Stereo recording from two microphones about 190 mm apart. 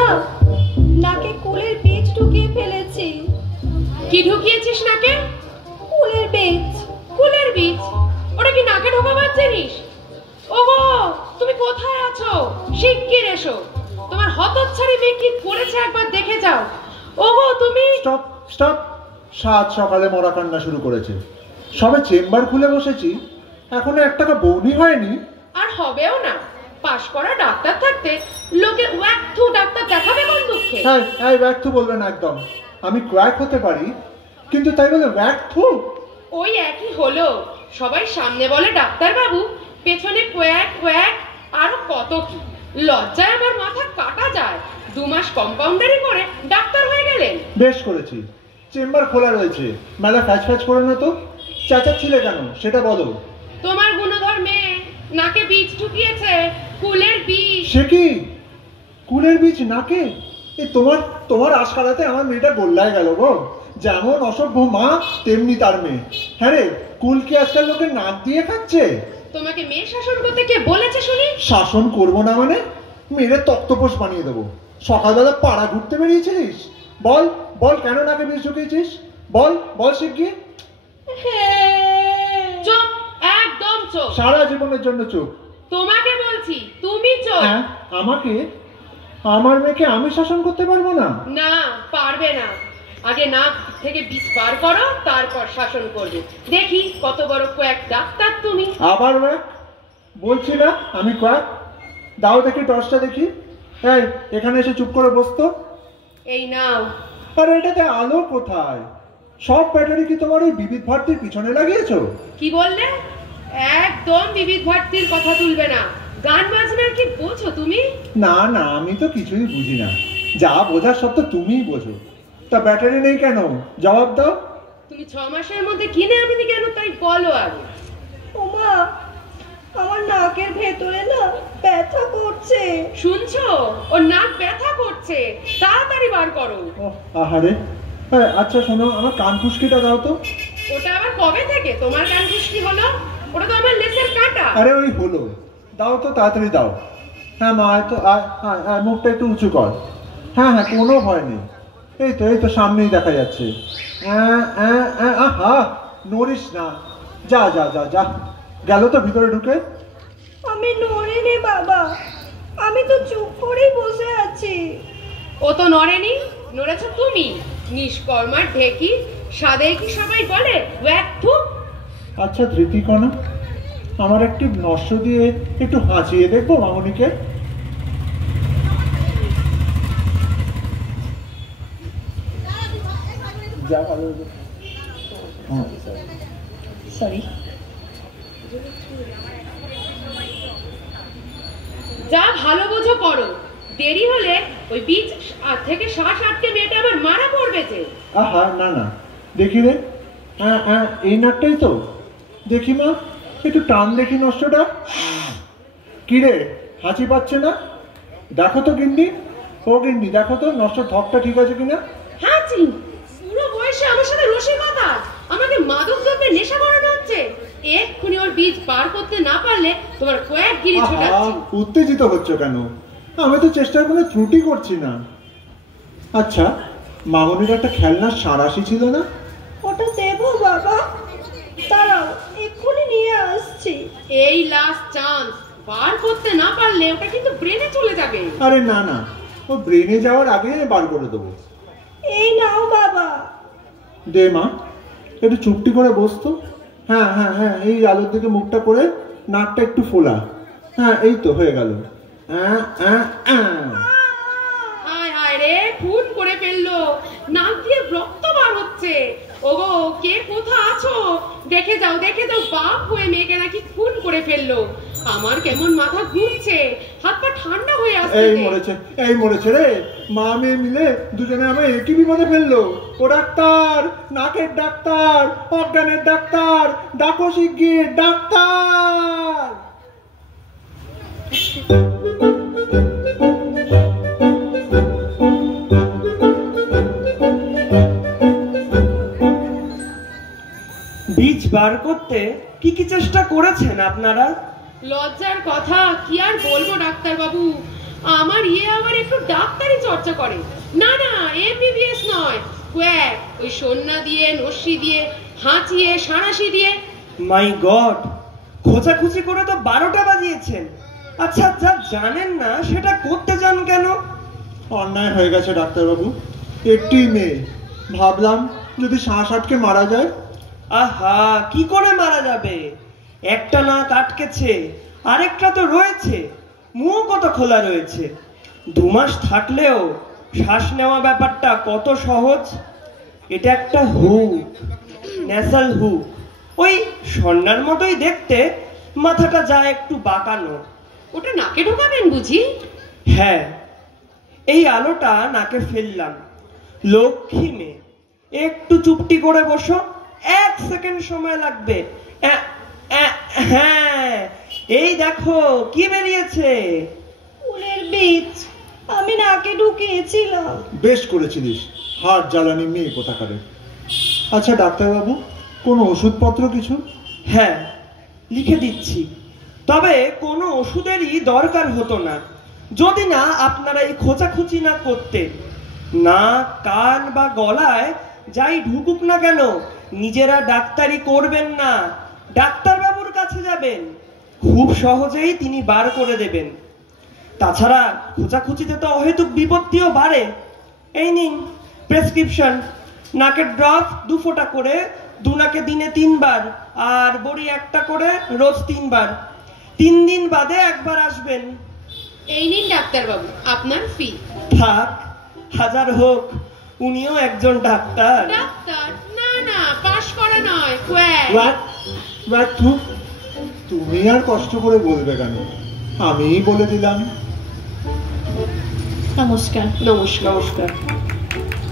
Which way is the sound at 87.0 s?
30° left (ahead or behind).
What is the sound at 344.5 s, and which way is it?
Speech, 35° left (ahead or behind).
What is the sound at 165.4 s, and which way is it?
Speech, 30° left (ahead or behind).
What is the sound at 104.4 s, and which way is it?
A man's voice, 35° left (ahead or behind).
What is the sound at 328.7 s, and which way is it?
Speech, 35° left (ahead or behind).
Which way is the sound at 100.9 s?
30° left (ahead or behind).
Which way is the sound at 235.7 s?
35° left (ahead or behind).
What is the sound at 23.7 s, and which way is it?
A woman's voice, 30° left (ahead or behind).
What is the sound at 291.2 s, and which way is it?
A woman's voice, 35° left (ahead or behind).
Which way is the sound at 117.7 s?
40° left (ahead or behind).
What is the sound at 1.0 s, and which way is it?
Music, 30° left (ahead or behind).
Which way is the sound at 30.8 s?
30° left (ahead or behind).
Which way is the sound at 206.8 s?
40° left (ahead or behind).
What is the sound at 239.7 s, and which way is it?
Speech, 35° left (ahead or behind).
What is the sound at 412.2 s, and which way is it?
A woman's voice, 35° left (ahead or behind).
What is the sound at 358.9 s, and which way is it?
A woman's voice, 35° left (ahead or behind).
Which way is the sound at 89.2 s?
30° left (ahead or behind).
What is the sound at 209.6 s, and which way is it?
Speech, 45° left (ahead or behind).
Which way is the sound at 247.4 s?
35° left (ahead or behind).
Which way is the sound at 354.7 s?
35° left (ahead or behind).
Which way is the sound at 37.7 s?
30° left (ahead or behind).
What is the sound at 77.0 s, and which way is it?
Speech, 30° left (ahead or behind).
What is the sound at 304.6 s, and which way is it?
A woman's voice, 35° left (ahead or behind).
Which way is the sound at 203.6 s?
45° left (ahead or behind).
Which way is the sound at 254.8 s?
40° left (ahead or behind).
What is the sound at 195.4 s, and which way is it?
A woman's voice, 35° left (ahead or behind).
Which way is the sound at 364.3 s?
35° left (ahead or behind).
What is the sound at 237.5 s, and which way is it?
Speech, 35° left (ahead or behind).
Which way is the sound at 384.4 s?
35° left (ahead or behind).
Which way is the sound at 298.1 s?
35° left (ahead or behind).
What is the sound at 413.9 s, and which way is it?
A woman's voice, 35° left (ahead or behind).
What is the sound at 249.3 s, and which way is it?
Speech, 35° left (ahead or behind).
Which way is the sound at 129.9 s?
40° left (ahead or behind).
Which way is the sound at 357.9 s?
35° left (ahead or behind).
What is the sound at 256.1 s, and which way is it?
Speech, 40° left (ahead or behind).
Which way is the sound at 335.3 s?
30° left (ahead or behind).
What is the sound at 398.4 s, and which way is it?
A woman's voice, 35° left (ahead or behind).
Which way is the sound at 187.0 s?
40° left (ahead or behind).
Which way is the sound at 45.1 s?
30° left (ahead or behind).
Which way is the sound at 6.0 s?
30° left (ahead or behind).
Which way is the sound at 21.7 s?
30° left (ahead or behind).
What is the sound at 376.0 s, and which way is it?
A woman's voice, 35° left (ahead or behind).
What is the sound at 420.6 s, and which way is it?
Music, 55° right (ahead or behind).